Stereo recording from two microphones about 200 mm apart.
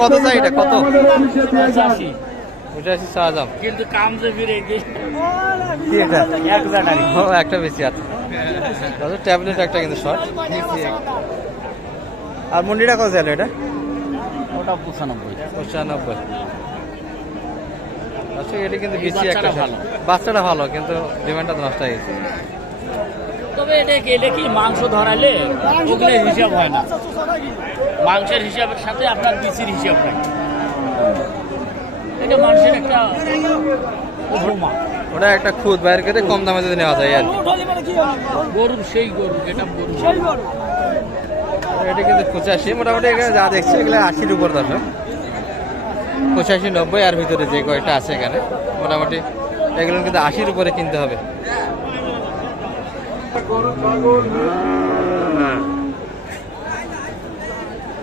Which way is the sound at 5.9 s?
15° right (ahead or behind).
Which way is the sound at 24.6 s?
20° right (ahead or behind).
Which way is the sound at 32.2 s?
55° right (ahead or behind).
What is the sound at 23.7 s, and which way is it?
Speech, 50° right (ahead or behind).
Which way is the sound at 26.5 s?
30° right (ahead or behind).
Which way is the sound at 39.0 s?
60° right (ahead or behind).